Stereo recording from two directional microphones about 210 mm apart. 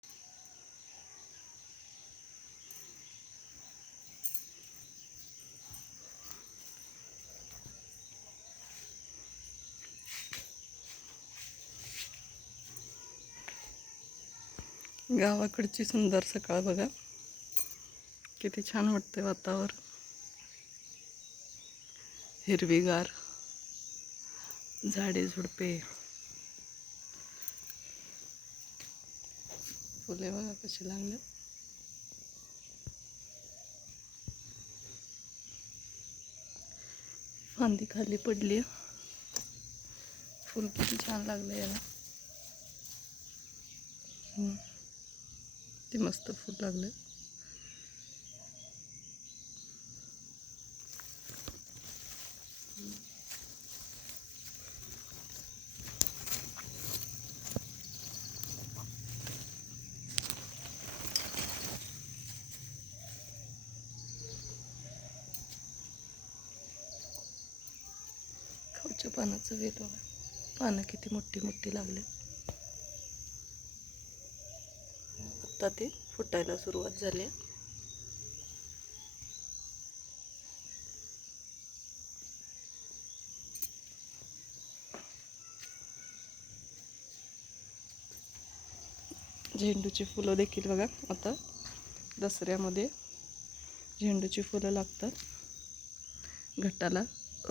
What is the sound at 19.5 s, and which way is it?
Cricket, centre (ahead or behind).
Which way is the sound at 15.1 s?
Centre (ahead or behind).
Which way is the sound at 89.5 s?
Centre (ahead or behind).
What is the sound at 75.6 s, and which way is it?
Speech, 5° right (ahead or behind).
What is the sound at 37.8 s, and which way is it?
Speech, 20° left (ahead or behind).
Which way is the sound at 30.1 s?
Centre (ahead or behind).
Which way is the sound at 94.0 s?
5° left (ahead or behind).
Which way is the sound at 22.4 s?
Centre (ahead or behind).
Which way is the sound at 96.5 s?
Centre (ahead or behind).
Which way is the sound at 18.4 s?
5° right (ahead or behind).